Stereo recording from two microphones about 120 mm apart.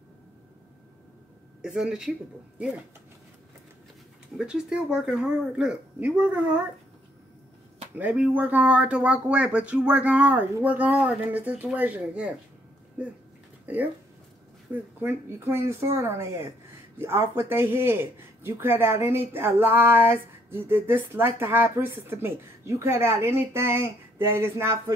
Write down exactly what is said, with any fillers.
It's unachievable. Yeah. But you're still working hard. Look, you working hard. Maybe you working hard to walk away, but you working hard. You working hard in the situation. Yeah. Yeah. Yeah. You clean the sword on their ass. You off with their head. You cut out any uh, lies. You, this like the high priestess to me. You cut out anything that is not for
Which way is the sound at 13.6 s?
15° right (ahead or behind).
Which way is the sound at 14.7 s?
20° right (ahead or behind).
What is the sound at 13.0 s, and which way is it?
Speech, 10° right (ahead or behind).